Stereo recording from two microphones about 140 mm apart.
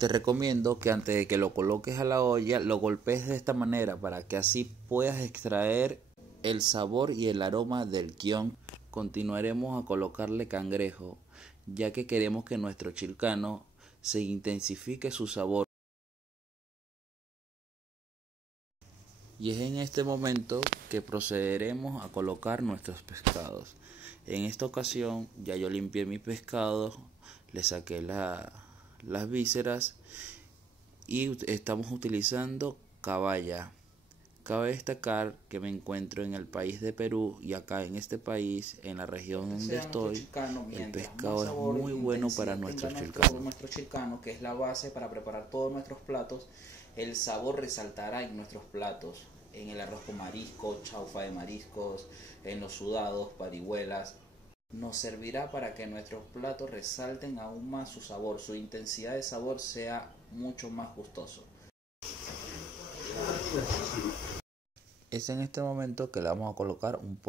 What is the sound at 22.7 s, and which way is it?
Speech, 15° right (ahead or behind).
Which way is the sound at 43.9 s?
20° left (ahead or behind).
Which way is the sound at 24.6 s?
5° right (ahead or behind).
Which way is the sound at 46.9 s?
25° left (ahead or behind).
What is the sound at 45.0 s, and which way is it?
Speech, 20° left (ahead or behind).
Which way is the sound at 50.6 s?
25° left (ahead or behind).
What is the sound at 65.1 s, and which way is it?
Speech, 25° right (ahead or behind).